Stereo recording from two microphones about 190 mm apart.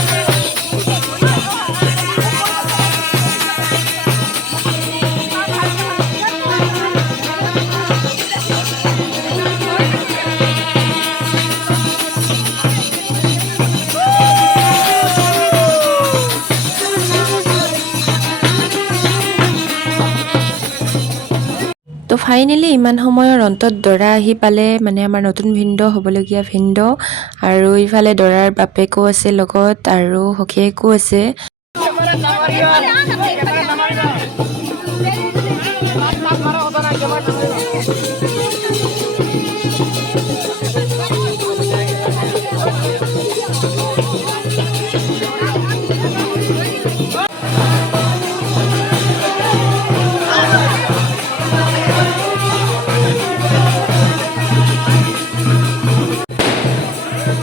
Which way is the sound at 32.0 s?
65° right (ahead or behind).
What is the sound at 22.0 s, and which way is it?
Speech, 35° right (ahead or behind).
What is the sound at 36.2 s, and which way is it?
Music, 30° right (ahead or behind).